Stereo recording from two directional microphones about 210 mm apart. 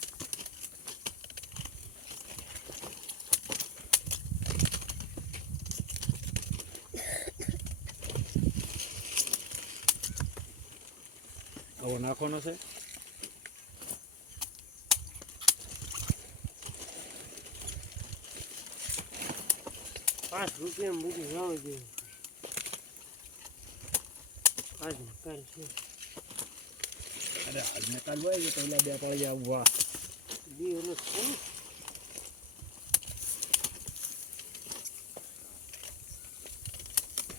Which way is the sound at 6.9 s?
55° right (ahead or behind).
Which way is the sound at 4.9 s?
40° right (ahead or behind).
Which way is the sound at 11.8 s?
45° right (ahead or behind).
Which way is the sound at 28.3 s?
55° right (ahead or behind).